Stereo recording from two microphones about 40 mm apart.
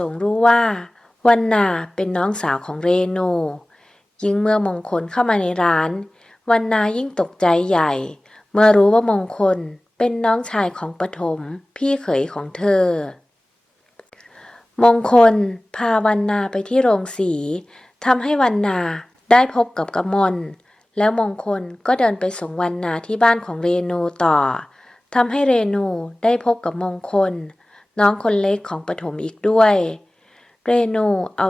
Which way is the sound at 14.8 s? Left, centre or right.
Left.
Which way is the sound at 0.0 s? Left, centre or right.
Left.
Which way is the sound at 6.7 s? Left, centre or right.
Left.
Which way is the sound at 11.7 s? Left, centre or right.
Left.